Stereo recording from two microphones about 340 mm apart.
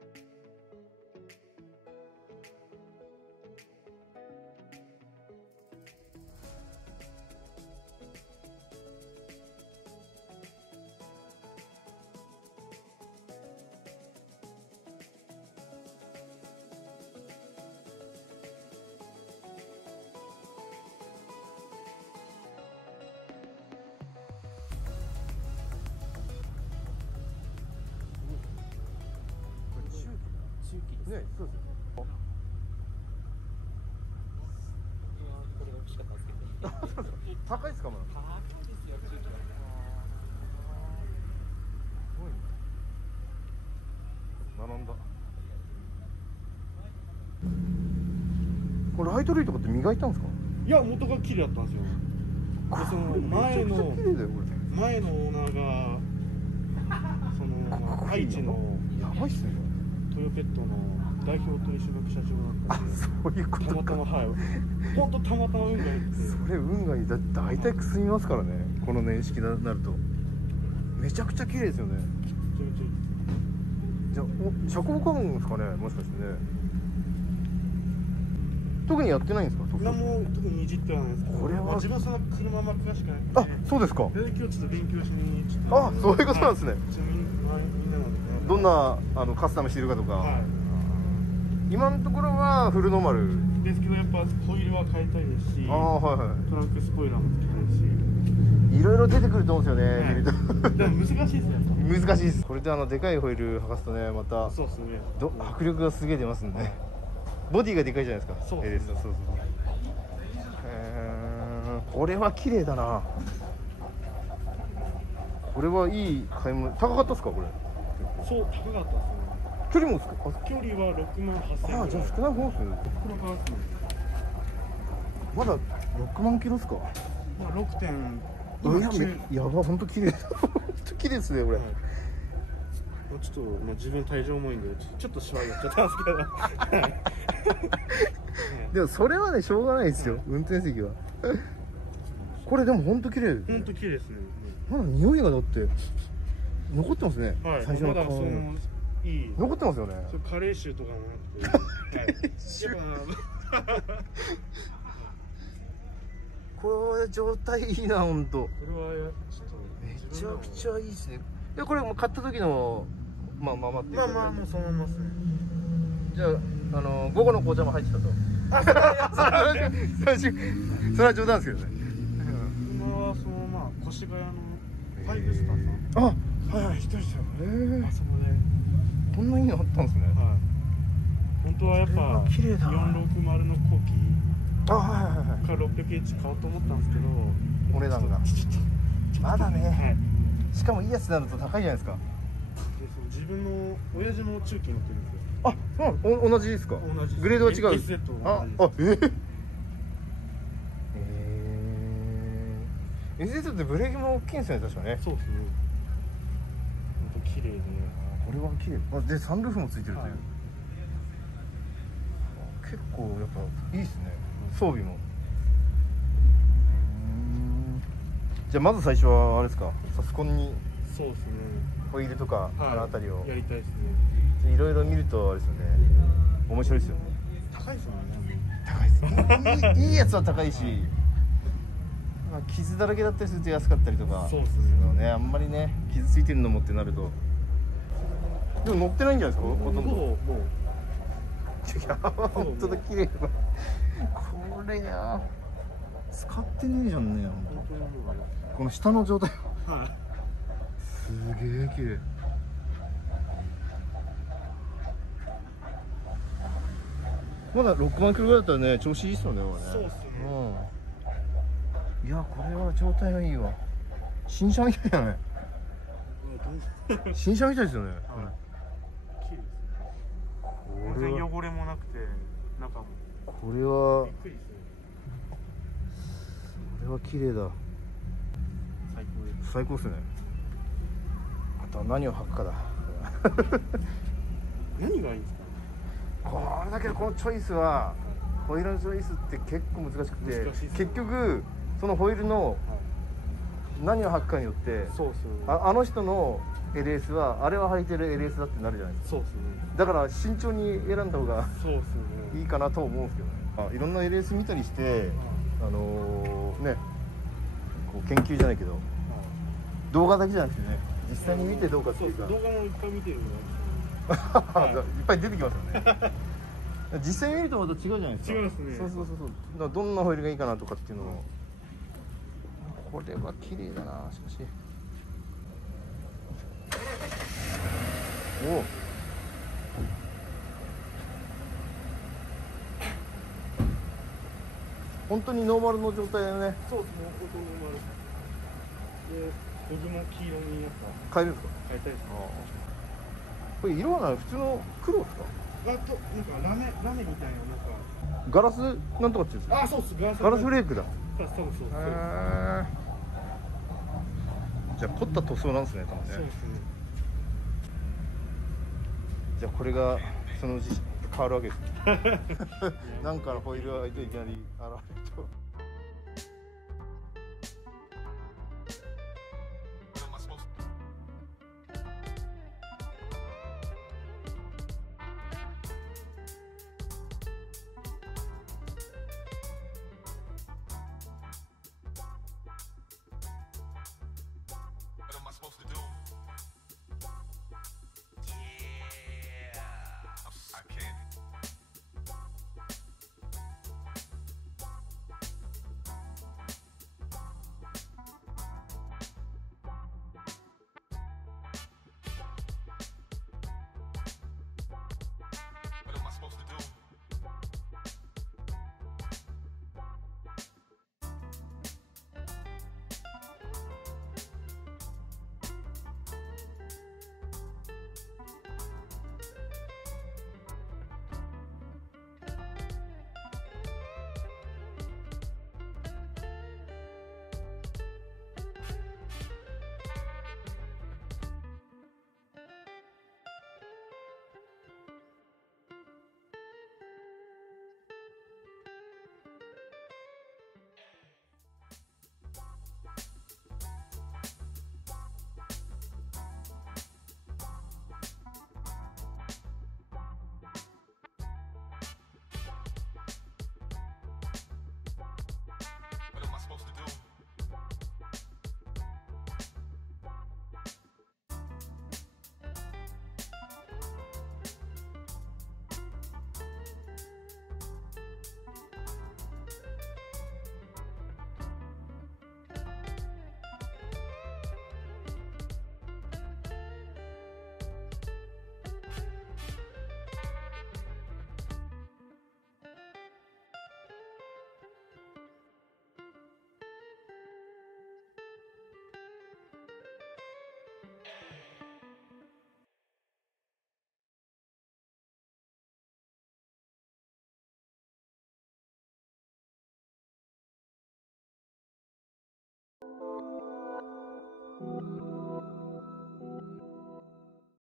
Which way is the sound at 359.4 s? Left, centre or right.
Centre.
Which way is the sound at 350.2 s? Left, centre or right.
Centre.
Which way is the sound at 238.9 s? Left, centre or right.
Centre.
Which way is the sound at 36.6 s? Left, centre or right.
Centre.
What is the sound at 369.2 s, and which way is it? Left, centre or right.
Music, centre.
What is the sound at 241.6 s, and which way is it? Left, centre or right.
Speech, centre.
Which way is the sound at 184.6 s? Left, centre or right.
Centre.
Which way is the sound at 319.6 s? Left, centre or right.
Centre.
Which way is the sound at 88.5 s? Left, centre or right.
Centre.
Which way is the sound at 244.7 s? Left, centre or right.
Centre.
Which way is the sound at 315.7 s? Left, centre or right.
Centre.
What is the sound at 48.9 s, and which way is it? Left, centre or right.
Speech, centre.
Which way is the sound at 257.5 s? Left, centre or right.
Centre.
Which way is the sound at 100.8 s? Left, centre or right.
Left.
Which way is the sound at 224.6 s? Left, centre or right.
Centre.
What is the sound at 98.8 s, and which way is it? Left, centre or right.
A man's voice, centre.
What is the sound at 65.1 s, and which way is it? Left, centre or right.
Speech, centre.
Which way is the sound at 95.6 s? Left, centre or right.
Centre.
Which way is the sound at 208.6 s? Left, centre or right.
Centre.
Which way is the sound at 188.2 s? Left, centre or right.
Left.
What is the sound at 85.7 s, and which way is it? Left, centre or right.
Speech, centre.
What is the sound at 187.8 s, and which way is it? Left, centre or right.
Speech, centre.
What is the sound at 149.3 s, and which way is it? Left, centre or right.
Speech, centre.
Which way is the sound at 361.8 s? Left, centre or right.
Centre.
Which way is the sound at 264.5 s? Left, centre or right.
Centre.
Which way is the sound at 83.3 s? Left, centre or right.
Centre.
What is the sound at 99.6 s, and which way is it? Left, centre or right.
A man's voice, centre.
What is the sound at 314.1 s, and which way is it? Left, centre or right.
Speech, centre.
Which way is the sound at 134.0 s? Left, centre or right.
Centre.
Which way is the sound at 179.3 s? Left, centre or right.
Centre.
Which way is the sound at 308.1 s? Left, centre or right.
Centre.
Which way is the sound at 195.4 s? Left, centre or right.
Centre.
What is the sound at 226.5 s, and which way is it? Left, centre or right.
Speech, centre.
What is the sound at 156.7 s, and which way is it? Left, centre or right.
Speech, centre.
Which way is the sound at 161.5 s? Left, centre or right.
Centre.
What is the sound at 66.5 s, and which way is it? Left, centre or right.
Speech, centre.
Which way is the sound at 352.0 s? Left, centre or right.
Centre.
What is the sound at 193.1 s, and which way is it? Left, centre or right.
Speech, left.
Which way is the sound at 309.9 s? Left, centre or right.
Centre.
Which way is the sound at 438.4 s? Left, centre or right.
Centre.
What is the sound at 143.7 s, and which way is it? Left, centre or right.
Speech, centre.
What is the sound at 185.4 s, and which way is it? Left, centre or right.
Speech, left.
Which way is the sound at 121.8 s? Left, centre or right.
Centre.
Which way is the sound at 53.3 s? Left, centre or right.
Centre.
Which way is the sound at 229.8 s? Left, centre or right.
Centre.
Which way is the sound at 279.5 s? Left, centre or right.
Centre.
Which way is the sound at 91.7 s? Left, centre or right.
Centre.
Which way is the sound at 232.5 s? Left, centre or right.
Centre.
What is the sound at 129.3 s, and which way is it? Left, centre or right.
Speech, centre.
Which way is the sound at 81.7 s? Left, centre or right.
Centre.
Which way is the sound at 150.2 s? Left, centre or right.
Right.